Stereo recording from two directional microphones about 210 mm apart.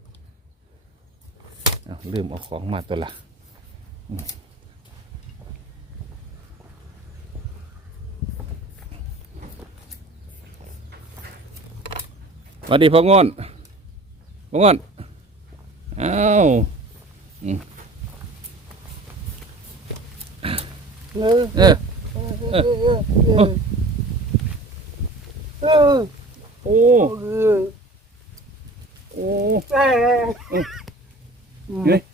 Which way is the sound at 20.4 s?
25° right (ahead or behind).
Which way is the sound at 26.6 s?
40° right (ahead or behind).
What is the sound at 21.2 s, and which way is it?
Speech, 20° right (ahead or behind).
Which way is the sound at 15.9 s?
30° right (ahead or behind).